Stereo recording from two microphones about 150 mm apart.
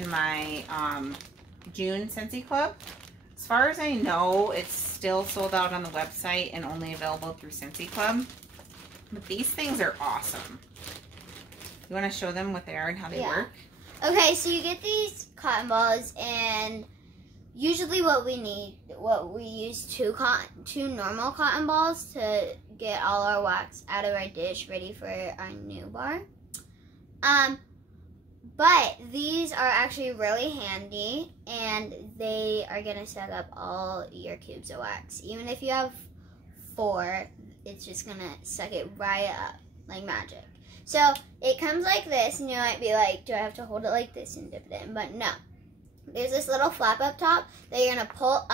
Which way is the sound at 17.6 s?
15° right (ahead or behind).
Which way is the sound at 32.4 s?
15° right (ahead or behind).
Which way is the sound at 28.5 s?
15° right (ahead or behind).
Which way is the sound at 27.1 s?
15° right (ahead or behind).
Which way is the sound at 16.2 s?
15° right (ahead or behind).